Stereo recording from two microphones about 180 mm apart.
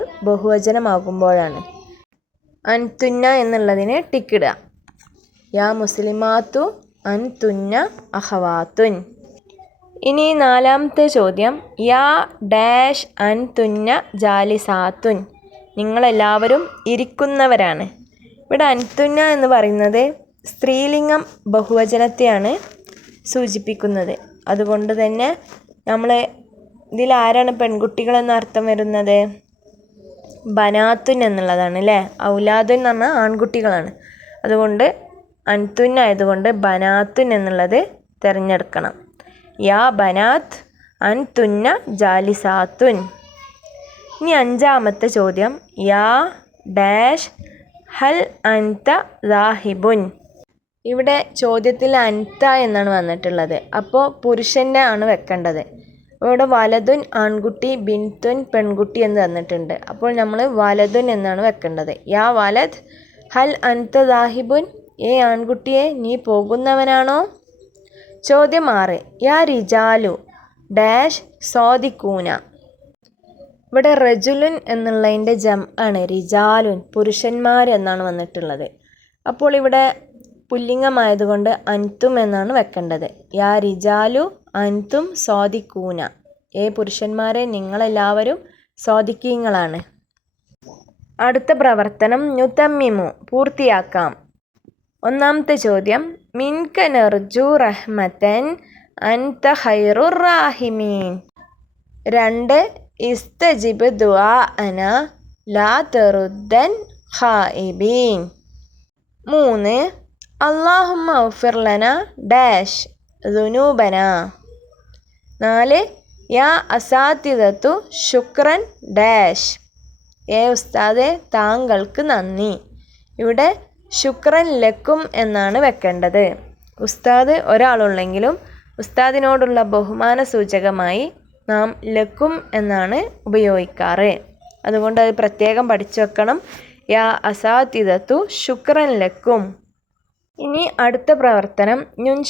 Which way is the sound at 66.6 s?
15° right (ahead or behind).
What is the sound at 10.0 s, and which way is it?
A woman's voice, centre (ahead or behind).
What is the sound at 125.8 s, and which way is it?
A woman's voice, 10° left (ahead or behind).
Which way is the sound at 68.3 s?
15° right (ahead or behind).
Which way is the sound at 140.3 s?
15° left (ahead or behind).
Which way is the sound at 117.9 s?
20° right (ahead or behind).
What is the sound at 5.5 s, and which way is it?
Speech, 20° left (ahead or behind).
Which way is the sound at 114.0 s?
15° right (ahead or behind).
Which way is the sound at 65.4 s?
Centre (ahead or behind).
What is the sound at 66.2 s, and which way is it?
A woman's voice, 10° left (ahead or behind).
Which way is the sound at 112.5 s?
20° right (ahead or behind).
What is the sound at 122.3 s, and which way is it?
Speech, 20° right (ahead or behind).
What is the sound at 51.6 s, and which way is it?
A woman's voice, 15° right (ahead or behind).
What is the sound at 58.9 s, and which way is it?
A woman's voice, 15° right (ahead or behind).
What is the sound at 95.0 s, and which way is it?
A woman's voice, 10° left (ahead or behind).